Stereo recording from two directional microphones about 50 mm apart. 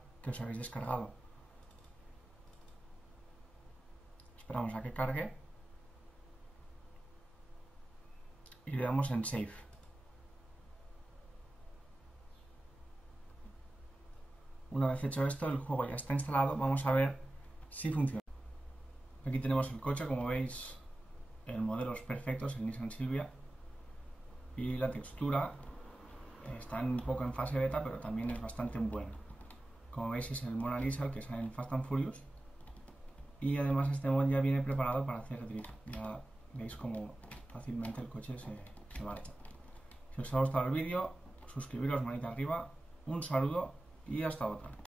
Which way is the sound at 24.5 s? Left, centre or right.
Left.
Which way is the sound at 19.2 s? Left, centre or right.
Left.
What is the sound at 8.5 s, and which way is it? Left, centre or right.
Speech, left.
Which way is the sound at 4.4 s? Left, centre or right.
Left.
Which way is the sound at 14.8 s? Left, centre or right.
Left.